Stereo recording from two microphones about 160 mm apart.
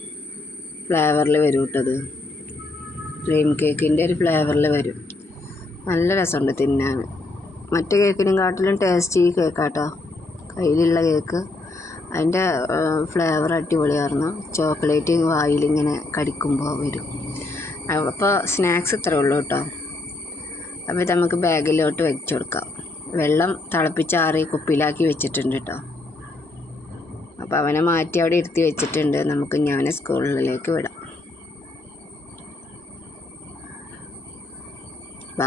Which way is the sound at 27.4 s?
15° left (ahead or behind).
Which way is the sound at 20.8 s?
15° left (ahead or behind).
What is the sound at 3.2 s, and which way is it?
A woman's voice, 15° left (ahead or behind).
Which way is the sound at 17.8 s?
15° left (ahead or behind).